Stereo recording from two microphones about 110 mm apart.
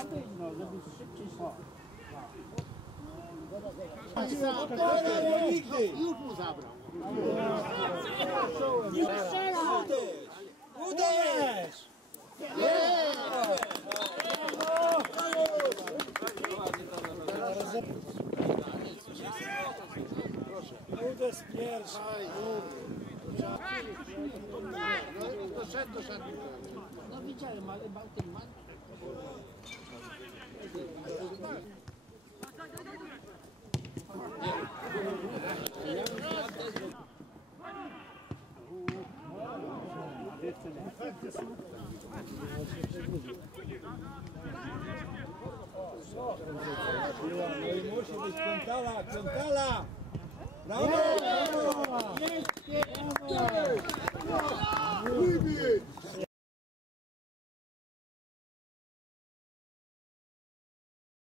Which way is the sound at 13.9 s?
25° right (ahead or behind).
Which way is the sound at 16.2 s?
45° right (ahead or behind).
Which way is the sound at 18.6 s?
50° right (ahead or behind).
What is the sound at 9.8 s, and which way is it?
A man's voice, 50° right (ahead or behind).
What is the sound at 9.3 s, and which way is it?
Speech, 40° left (ahead or behind).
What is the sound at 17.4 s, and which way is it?
Clip-clop, 40° right (ahead or behind).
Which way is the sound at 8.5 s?
50° right (ahead or behind).